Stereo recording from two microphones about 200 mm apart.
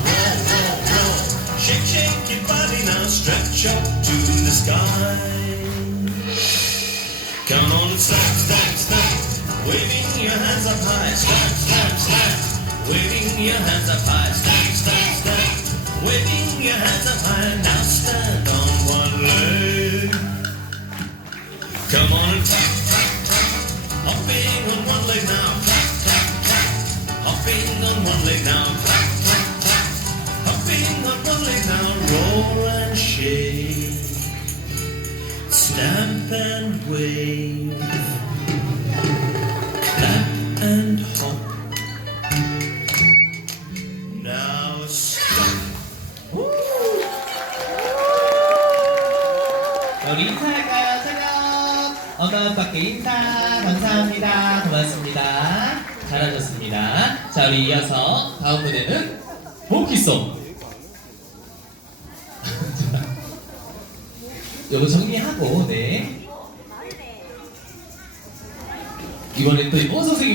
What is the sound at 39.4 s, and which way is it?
Music, 45° right (ahead or behind).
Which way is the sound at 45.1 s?
45° right (ahead or behind).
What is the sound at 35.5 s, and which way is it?
Music, 50° right (ahead or behind).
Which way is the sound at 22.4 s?
50° right (ahead or behind).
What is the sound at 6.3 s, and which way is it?
Music, 50° right (ahead or behind).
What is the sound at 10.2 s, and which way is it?
Music, 50° right (ahead or behind).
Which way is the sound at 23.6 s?
50° right (ahead or behind).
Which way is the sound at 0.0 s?
50° right (ahead or behind).